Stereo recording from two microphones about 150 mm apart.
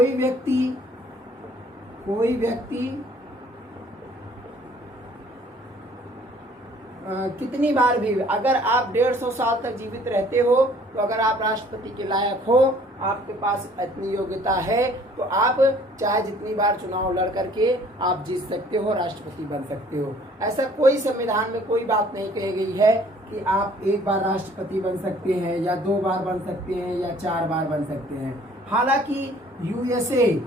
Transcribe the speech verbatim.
कोई व्यक्ति कोई व्यक्ति आ, कितनी बार भी, अगर आप डेढ़ सौ साल तक जीवित रहते हो तो अगर आप राष्ट्रपति के लायक हो, आपके पास इतनी योग्यता है, तो आप चाहे जितनी बार चुनाव लड़ करके आप जीत सकते हो, राष्ट्रपति बन सकते हो। ऐसा कोई संविधान में कोई बात नहीं कही गई है कि आप एक बार राष्ट्रपति बन सकते हैं या दो बार बन सकते हैं या चार बार बन सकते हैं। हालांकि यूएसए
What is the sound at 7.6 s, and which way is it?
A woman's voice, 10° right (ahead or behind).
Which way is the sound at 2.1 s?
15° right (ahead or behind).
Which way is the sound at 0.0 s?
15° right (ahead or behind).